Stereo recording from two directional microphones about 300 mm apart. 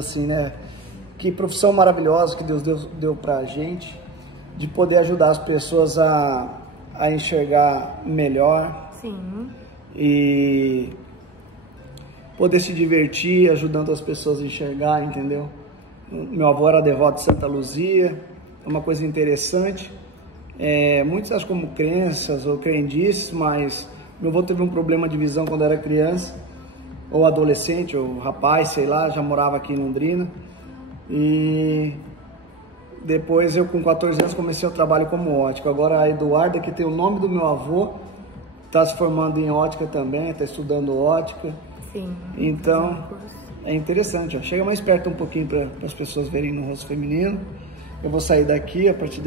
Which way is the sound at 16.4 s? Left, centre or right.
Centre.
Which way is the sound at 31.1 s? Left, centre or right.
Right.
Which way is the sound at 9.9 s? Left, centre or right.
Right.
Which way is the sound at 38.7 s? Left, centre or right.
Centre.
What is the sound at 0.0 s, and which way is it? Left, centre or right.
A man's voice, centre.